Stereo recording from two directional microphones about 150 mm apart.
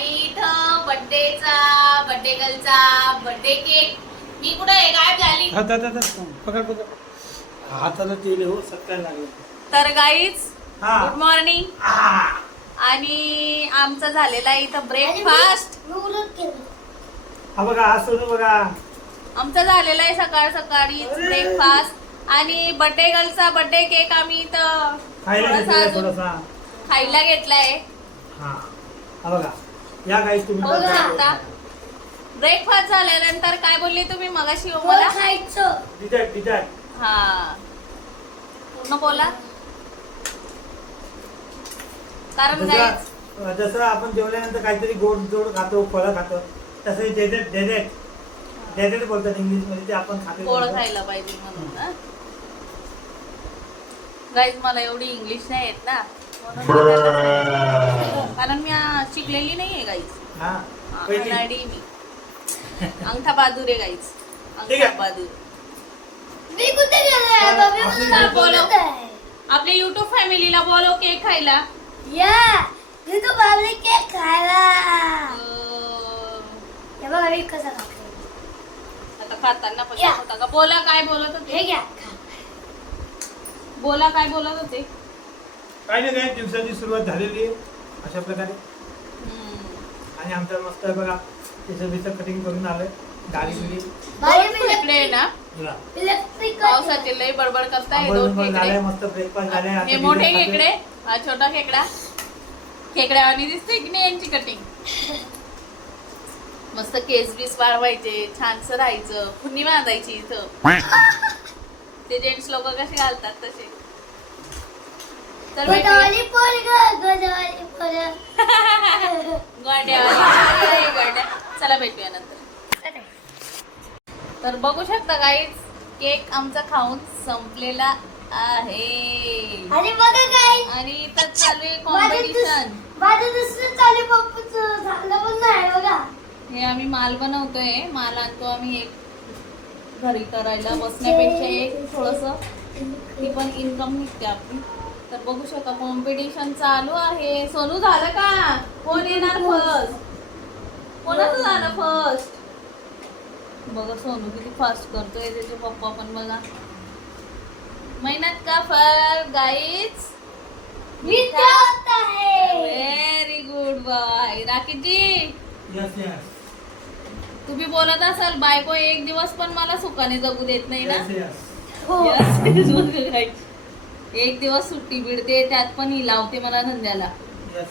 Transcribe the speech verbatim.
इथं बर्थडेचा birthday गर्लचा birthday cake. मी कुठे गायब झाली. पकड पकड हाताला तेल हो सकाळ लागलं. तर गाईज गुड मॉर्निंग. आणि आमचा झालेला आहे इथं ब्रेकफास्ट. हा बघा असं बघा आमचा झालेला आहे सकाळ सकाळी ब्रेकफास्ट. आणि बर्थडे गर्लचा बर्थडे केक आम्ही इथं थोडासा खायला घेतलाय. हा बघा या गाईज तुम्ही बघू शकता. ब्रेकफास्ट झाल्यानंतर काय बोलली तुम्ही मगाशी मला खायचं डिझर्ट डिझर्ट. हा पूर्ण बोला. कारण गाईज जसं आपण जेवल्यानंतर काहीतरी गोड जोड खातो फळं खातो तसं डेझर्ट डेझर्ट डेझर्ट बोलतात इंग्लिश मध्ये ते आपण खातो गोड खायला पाहिजे म्हणून ना गाईज. मला एवढी इंग्लिश नाही येत ना कारण मी शिकलेली नाहीये गाईज. अनाडी मी अंगठा बहादूर आहे गाईज. अंगठा बहादूर. आपल्या युट्यूब फॅमिलीला बोलव केक खायला. या युट्यूब फॅमिली केक खायला. हे बघा मी कसं खातो आता खाताना पण होता का. बोला काय बोलत होते. हे घ्या बोला काय बोलत होते. काय नाही काय दिवसाची सुरुवात झालेली आहे अशा प्रकारे. आणि आमचा मस्त आहे बघा केस बिस कटिंग करून आलोय. गाडी बिडी इकडे ना पावसाचे लई बडबड करताय. दोन खेकडे मस्त ब्रेकफास्ट झाले. हे मोठे खेकडे हा छोटा खेकडा खेकड्या आणि दिसते की नाही यांची कटिंग. मस्त केस बीस वाढवायचे छानसं राहायचं. फुन्नी बांधायची इथं ते जेंट्स लोक कसे घालतात तसे. तर चला भेटूया नंतर. तर बघू शकता गाईज केक आमचा खाऊन संपलेला आहे. आणि इथं चालू आहे कॉम्पिटिशन. हे आम्ही माल बनवतोय. माल आणतो आम्ही एक घरी करायला बसण्यापेक्षा एक थोडस ती पण इन्कम निघते आपली. तर बघू शकता कॉम्पिटिशन चालू आहे. सोनू झालं का. कोण येणार फर्स्ट. कोणाचं झालं फर्स्ट. बघा सोनू किती फास्ट करतोय. त्याचे पप्पा पण बघा मेहनत का फल गाइस मीठा होता है. Very good bye Rakesh ji. Yes yes तुम्ही बोलत असाल बायको एक दिवस पण मला सुखाने जगू देत नाही ना. यस एक दिवस सुट्टी बिडते त्यात पण ही लावते मला धंद्याला.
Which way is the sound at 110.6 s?
Centre (ahead or behind).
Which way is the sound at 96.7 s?
30° left (ahead or behind).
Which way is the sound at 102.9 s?
30° left (ahead or behind).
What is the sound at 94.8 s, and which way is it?
A woman's voice, 30° left (ahead or behind).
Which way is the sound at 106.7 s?
35° left (ahead or behind).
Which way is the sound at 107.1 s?
20° left (ahead or behind).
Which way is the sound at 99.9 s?
30° left (ahead or behind).